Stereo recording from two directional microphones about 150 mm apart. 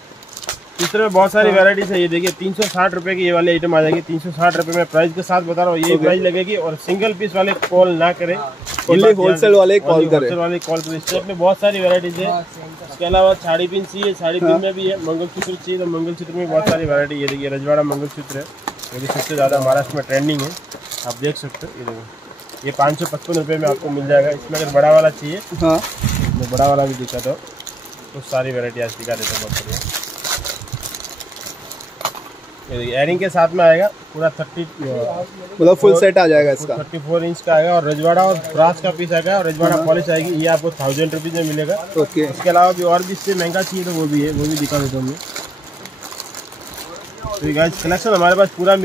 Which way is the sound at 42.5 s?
20° right (ahead or behind).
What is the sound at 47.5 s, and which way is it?
Speech, 20° right (ahead or behind).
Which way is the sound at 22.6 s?
25° right (ahead or behind).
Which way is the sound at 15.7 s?
25° right (ahead or behind).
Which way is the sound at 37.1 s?
20° right (ahead or behind).